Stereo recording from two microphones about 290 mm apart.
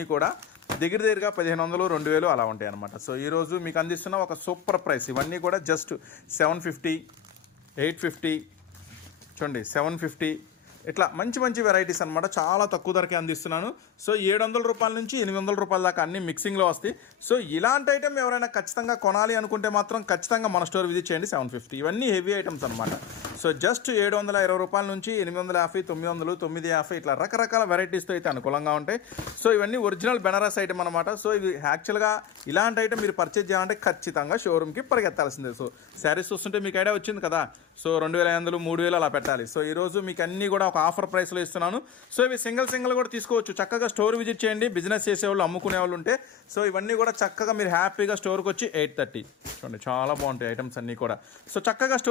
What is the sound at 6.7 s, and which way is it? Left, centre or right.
Speech, left.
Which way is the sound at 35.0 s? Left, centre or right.
Centre.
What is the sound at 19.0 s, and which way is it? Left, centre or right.
Speech, centre.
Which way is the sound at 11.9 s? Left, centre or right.
Centre.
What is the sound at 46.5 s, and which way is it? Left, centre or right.
A man's voice, left.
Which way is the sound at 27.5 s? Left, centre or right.
Centre.